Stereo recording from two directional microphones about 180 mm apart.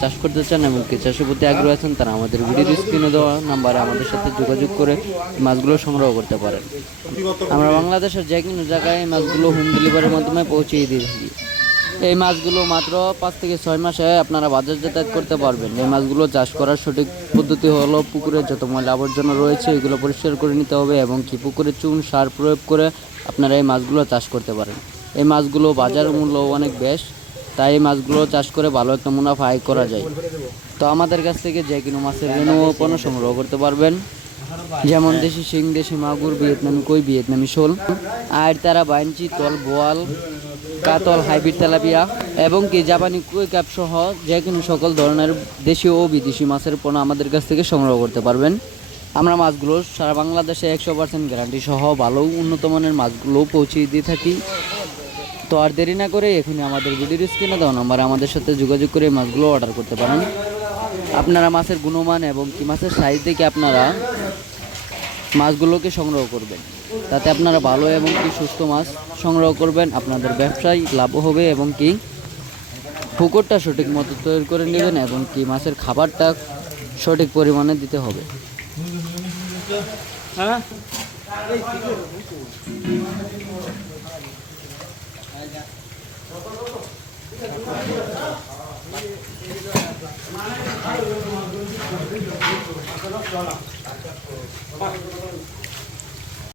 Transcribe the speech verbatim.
চাষ করতে চান এবং কে চাষের প্রতি আগ্রহী আছেন তারা আমাদের ভিডিওর স্ক্রিনে দেওয়া নাম্বারে আমাদের সাথে যোগাযোগ করে মাছগুলো সংগ্রহ করতে পারেন। আমরা বাংলাদেশের যে কোনো জায়গায় মাছগুলো হোম ডেলিভারির মাধ্যমে পৌঁছিয়ে দিয়ে থাকি। এই মাছগুলো মাত্র পাঁচ থেকে ছয় মাসে আপনারা বাজার যাতায়াত করতে পারবেন। এই মাছগুলো চাষ করার সঠিক পদ্ধতি হলো পুকুরের যত ময়লা আবর্জনা রয়েছে এগুলো পরিষ্কার করে নিতে হবে এবং কি পুকুরে চুন সার প্রয়োগ করে আপনারা এই মাছগুলো চাষ করতে পারেন। এই মাছগুলো বাজার মূল্য অনেক বেশ, তাই এই মাছগুলো চাষ করে ভালো একটা মুনাফা আয় করা যায়। তো আমাদের কাছ থেকে যে কোনো মাছের রেণু পণ্য সংগ্রহ করতে পারবেন, যেমন দেশি শিং, দেশি মাগুর, ভিয়েতনামি কই, ভিয়েতনামি শোল, আর তারা বাইন, চিতল, বোয়াল, কাতল, হাইব্রিড তেলাপিয়া এবং কি জাপানি কই কাপ সহ যে কোনো সকল ধরনের দেশীয় ও বিদেশি মাছের পণ্য আমাদের কাছ থেকে সংগ্রহ করতে পারবেন। আমরা মাছগুলো সারা বাংলাদেশে একশো পার্সেন্ট গ্যারান্টি সহ ভালো উন্নত মানের মাছগুলো পৌঁছিয়ে দিয়ে থাকি। তো আর দেরি না করে এখনই আমাদের ভিডিওর স্ক্রিনে দেওয়া নম্বরে আমাদের সাথে যোগাযোগ করে মাছগুলো অর্ডার করতে পারেন। আপনারা মাছের গুণমান এবং কি মাছের সাইজ দেখে আপনারা মাছগুলোকে সংগ্রহ করবেন, তাতে আপনারা ভালো এবং কি সুস্থ মাছ সংগ্রহ করবেন। আপনাদের ব্যবসায় লাভ হবে এবং কি পুকুরটা সঠিক মতো তৈরি করে নেবেন এবং কি মাছের খাবারটা সঠিক পরিমাণে দিতে হবে। হ্যাঁ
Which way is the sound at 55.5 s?
40° right (ahead or behind).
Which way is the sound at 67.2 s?
40° right (ahead or behind).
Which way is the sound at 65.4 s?
40° right (ahead or behind).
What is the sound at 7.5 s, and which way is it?
Speech, 40° right (ahead or behind).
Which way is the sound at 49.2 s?
40° right (ahead or behind).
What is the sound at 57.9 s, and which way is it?
Speech, 35° right (ahead or behind).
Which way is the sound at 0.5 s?
40° right (ahead or behind).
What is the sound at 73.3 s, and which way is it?
Speech, 35° right (ahead or behind).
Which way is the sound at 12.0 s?
35° right (ahead or behind).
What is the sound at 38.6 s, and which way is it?
Speech, 40° right (ahead or behind).